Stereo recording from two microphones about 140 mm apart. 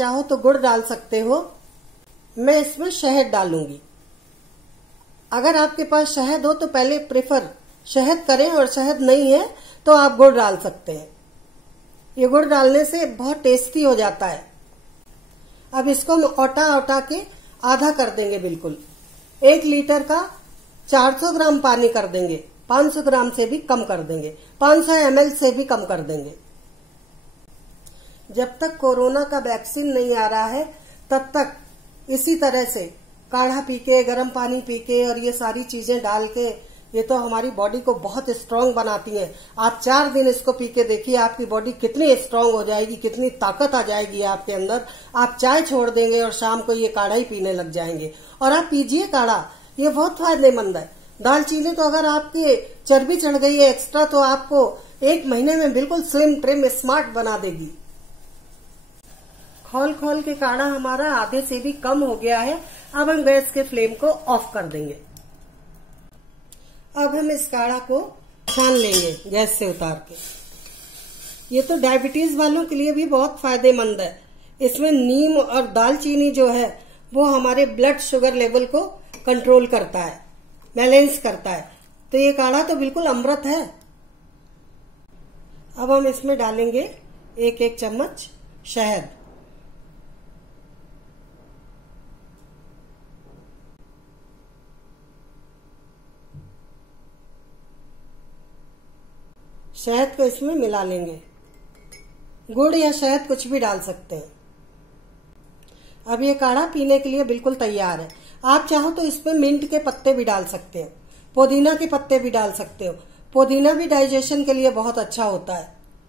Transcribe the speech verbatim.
चाहो तो गुड़ डाल सकते हो। मैं इसमें शहद डालूंगी। अगर आपके पास शहद हो तो पहले प्रेफर शहद करें, और शहद नहीं है तो आप गुड़ डाल सकते हैं। ये गुड़ डालने से बहुत टेस्टी हो जाता है। अब इसको हम औटा औटा के आधा कर देंगे बिल्कुल। एक लीटर का चार सौ ग्राम पानी कर देंगे, पाँच सौ ग्राम से भी कम कर देंगे, पाँच सौ एम एल से भी कम कर देंगे। जब तक कोरोना का वैक्सीन नहीं आ रहा है तब तक इसी तरह से काढ़ा पी के, गर्म पानी पी के और ये सारी चीजें डाल के, ये तो हमारी बॉडी को बहुत स्ट्रांग बनाती है। आप चार दिन इसको पी के देखिए, आपकी बॉडी कितनी स्ट्रांग हो जाएगी, कितनी ताकत आ जाएगी आपके अंदर। आप चाय छोड़ देंगे और शाम को ये काढ़ा ही पीने लग जाएंगे। और आप पीजिए काढ़ा, ये बहुत फायदेमंद है। दालचीनी तो अगर आपकी चर्बी चढ़ गई है एक्स्ट्रा तो आपको एक महीने में बिल्कुल स्लिम ट्रिम स्मार्ट बना देगी। खोल खोल के काढ़ा हमारा आधे से भी कम हो गया है। अब हम गैस के फ्लेम को ऑफ कर देंगे। अब हम इस काढ़ा को छान लेंगे गैस से उतार के। ये तो डायबिटीज वालों के लिए भी बहुत फायदेमंद है। इसमें नीम और दालचीनी जो है वो हमारे ब्लड शुगर लेवल को कंट्रोल करता है, बैलेंस करता है। तो ये काढ़ा तो बिल्कुल अमृत है। अब हम इसमें डालेंगे एक एक चम्मच शहद। शहद को इसमें मिला लेंगे। गुड़ या शहद कुछ भी डाल सकते हैं। अब ये काढ़ा पीने के लिए बिल्कुल तैयार है। आप चाहो तो इसमें मिंट के पत्ते भी डाल सकते हो, पुदीना के पत्ते भी डाल सकते हो। पुदीना भी डाइजेशन के लिए बहुत अच्छा होता है।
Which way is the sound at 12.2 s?
30° right (ahead or behind).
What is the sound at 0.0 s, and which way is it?
A woman's voice, 30° right (ahead or behind).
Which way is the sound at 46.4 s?
30° right (ahead or behind).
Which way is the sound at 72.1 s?
50° right (ahead or behind).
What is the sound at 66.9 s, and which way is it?
A woman's voice, 55° right (ahead or behind).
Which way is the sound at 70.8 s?
35° right (ahead or behind).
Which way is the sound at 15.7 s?
35° right (ahead or behind).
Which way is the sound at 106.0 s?
40° right (ahead or behind).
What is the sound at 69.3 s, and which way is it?
Speech, 50° right (ahead or behind).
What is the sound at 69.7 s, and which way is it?
A woman's voice, 55° right (ahead or behind).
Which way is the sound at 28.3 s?
20° right (ahead or behind).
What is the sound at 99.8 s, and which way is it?
A woman's voice, 45° right (ahead or behind).